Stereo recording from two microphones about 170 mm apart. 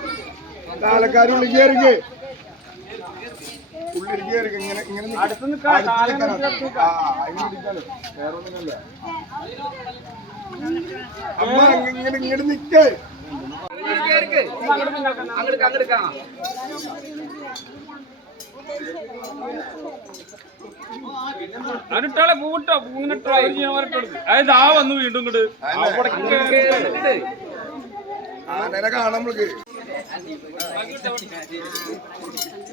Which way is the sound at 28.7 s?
20° right (ahead or behind).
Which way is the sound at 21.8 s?
20° right (ahead or behind).